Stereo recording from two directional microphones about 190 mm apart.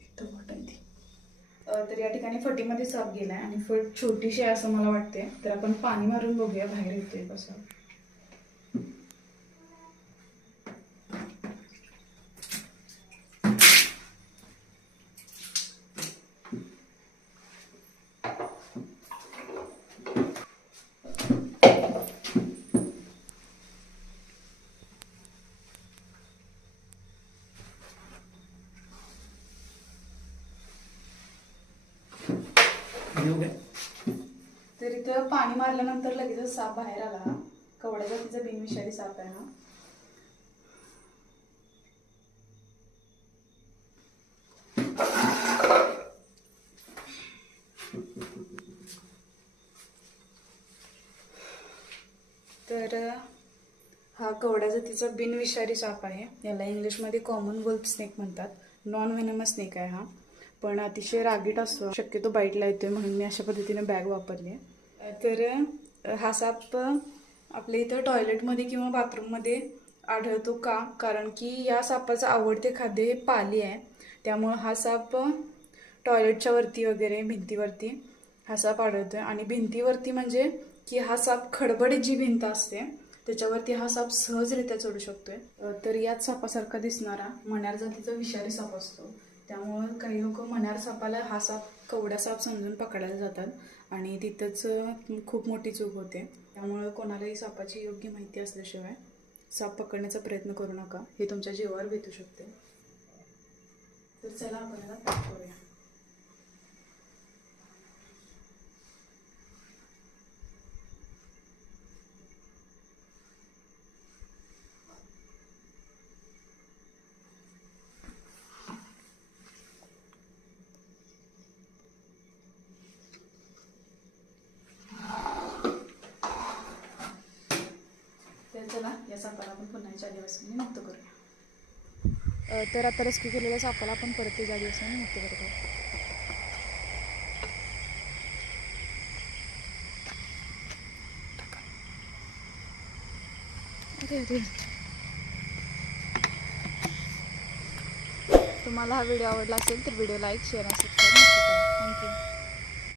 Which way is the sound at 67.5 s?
35° left (ahead or behind).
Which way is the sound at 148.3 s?
Centre (ahead or behind).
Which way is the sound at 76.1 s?
15° right (ahead or behind).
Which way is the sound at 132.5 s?
30° left (ahead or behind).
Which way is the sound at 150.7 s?
Centre (ahead or behind).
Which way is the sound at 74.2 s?
15° right (ahead or behind).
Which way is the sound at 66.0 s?
25° right (ahead or behind).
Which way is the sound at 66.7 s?
10° right (ahead or behind).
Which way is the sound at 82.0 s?
30° left (ahead or behind).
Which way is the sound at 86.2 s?
20° right (ahead or behind).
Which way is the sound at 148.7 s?
25° left (ahead or behind).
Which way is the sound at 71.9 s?
25° right (ahead or behind).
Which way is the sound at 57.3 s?
15° right (ahead or behind).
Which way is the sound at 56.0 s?
5° right (ahead or behind).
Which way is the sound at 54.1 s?
30° left (ahead or behind).